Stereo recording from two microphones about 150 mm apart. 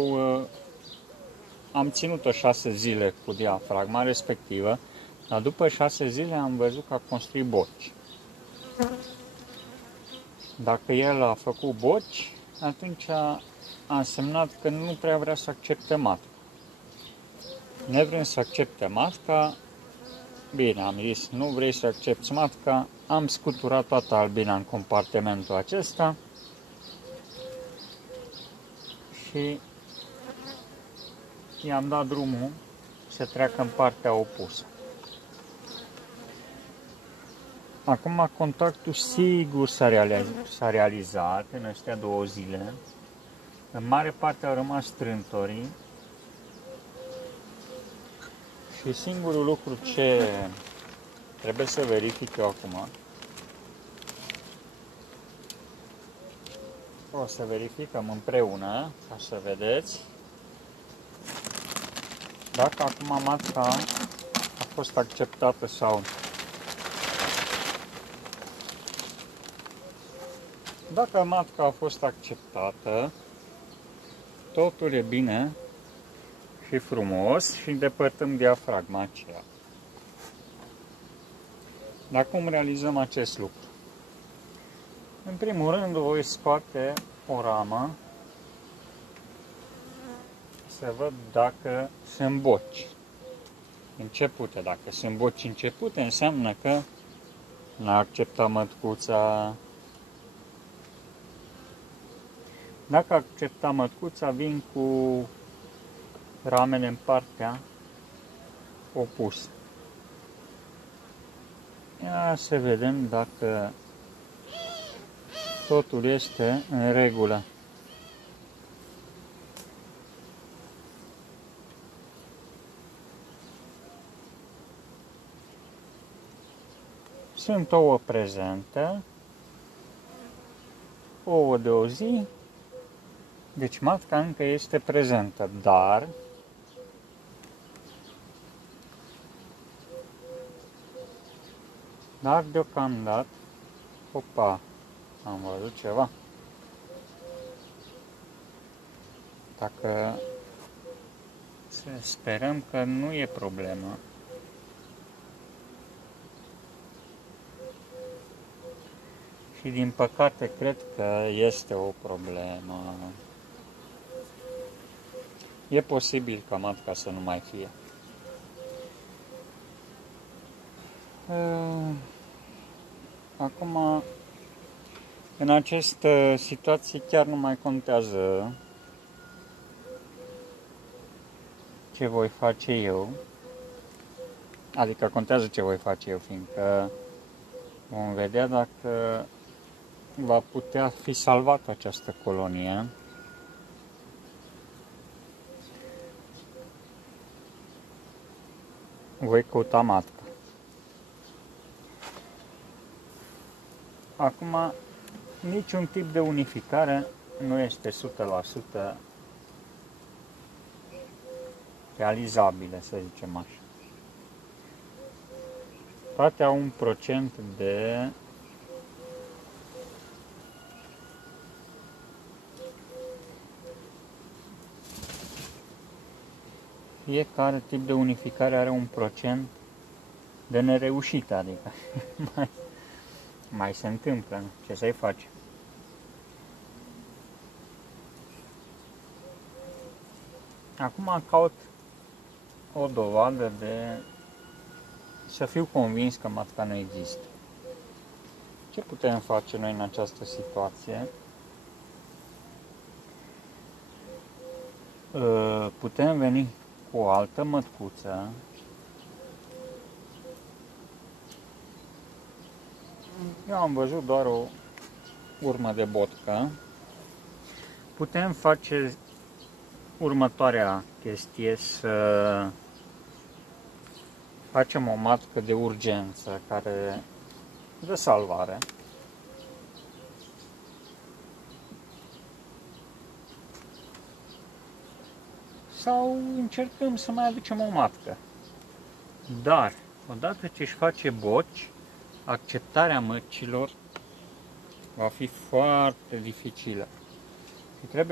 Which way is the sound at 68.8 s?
40° right (ahead or behind).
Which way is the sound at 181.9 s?
20° right (ahead or behind).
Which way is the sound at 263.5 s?
20° right (ahead or behind).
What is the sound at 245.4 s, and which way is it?
Speech, 20° right (ahead or behind).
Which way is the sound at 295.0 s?
50° right (ahead or behind).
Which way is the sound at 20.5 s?
40° right (ahead or behind).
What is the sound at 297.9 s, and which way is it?
Speech, 20° right (ahead or behind).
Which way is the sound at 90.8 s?
10° right (ahead or behind).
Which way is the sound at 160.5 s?
35° right (ahead or behind).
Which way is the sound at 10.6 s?
35° right (ahead or behind).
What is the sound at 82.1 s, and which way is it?
Speech, 45° right (ahead or behind).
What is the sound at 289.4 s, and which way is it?
Speech, 10° right (ahead or behind).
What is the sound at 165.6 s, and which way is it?
Speech, 40° right (ahead or behind).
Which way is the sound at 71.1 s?
35° right (ahead or behind).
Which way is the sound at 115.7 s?
30° right (ahead or behind).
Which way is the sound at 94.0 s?
40° right (ahead or behind).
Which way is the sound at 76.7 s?
15° right (ahead or behind).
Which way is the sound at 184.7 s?
30° right (ahead or behind).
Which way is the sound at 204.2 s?
15° right (ahead or behind).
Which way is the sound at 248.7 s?
35° right (ahead or behind).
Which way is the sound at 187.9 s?
25° right (ahead or behind).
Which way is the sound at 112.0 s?
30° right (ahead or behind).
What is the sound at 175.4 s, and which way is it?
Speech, 45° right (ahead or behind).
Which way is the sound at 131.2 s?
30° right (ahead or behind).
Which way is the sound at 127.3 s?
25° right (ahead or behind).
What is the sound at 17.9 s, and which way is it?
Speech, 40° right (ahead or behind).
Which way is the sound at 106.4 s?
15° right (ahead or behind).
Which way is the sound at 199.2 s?
20° right (ahead or behind).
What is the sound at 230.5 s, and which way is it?
Speech, 20° right (ahead or behind).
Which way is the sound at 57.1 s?
40° right (ahead or behind).